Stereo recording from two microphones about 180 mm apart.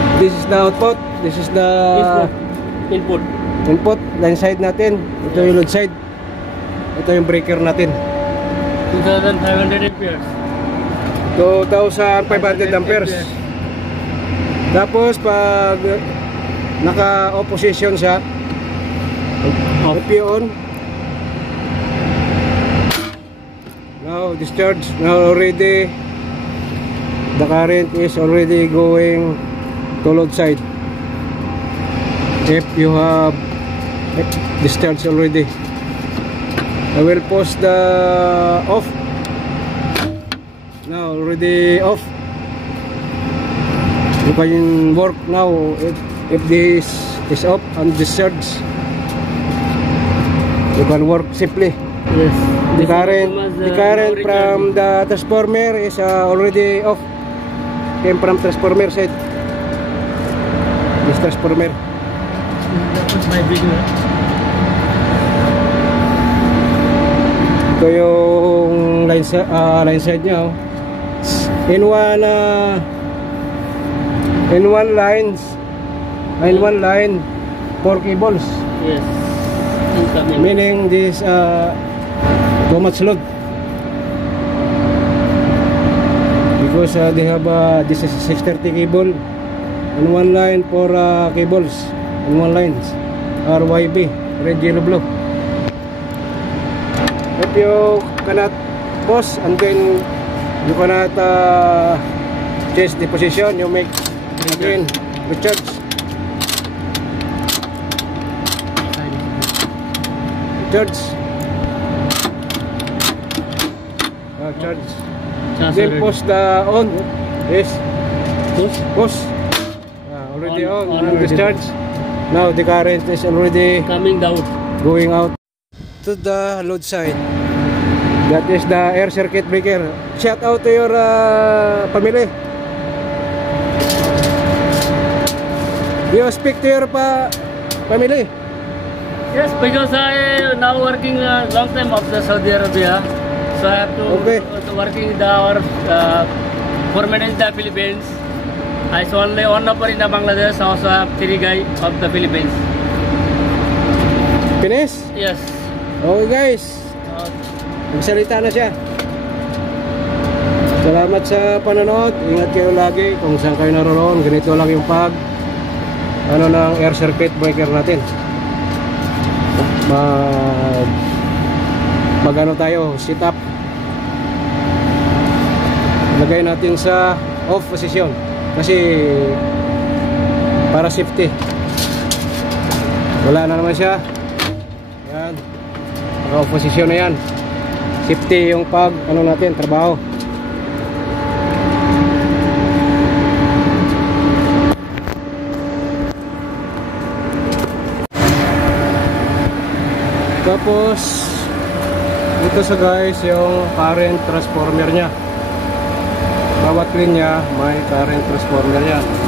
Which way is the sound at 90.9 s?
25° right (ahead or behind).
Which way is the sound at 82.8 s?
25° right (ahead or behind).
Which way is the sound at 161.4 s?
25° right (ahead or behind).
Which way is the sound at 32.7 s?
15° right (ahead or behind).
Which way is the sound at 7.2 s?
10° right (ahead or behind).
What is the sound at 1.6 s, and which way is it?
Speech, 35° right (ahead or behind).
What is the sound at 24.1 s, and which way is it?
Speech, 10° right (ahead or behind).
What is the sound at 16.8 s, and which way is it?
Speech, 20° right (ahead or behind).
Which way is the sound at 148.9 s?
10° right (ahead or behind).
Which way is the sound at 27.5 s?
10° right (ahead or behind).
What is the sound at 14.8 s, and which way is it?
Speech, 20° right (ahead or behind).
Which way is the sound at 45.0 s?
25° right (ahead or behind).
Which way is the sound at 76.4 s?
10° left (ahead or behind).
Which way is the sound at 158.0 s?
30° right (ahead or behind).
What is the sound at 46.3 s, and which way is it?
Speech, 10° right (ahead or behind).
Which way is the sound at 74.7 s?
10° left (ahead or behind).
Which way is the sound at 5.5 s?
20° right (ahead or behind).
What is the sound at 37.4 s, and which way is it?
Speech, 20° right (ahead or behind).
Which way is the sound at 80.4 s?
20° right (ahead or behind).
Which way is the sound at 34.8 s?
20° right (ahead or behind).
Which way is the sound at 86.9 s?
25° right (ahead or behind).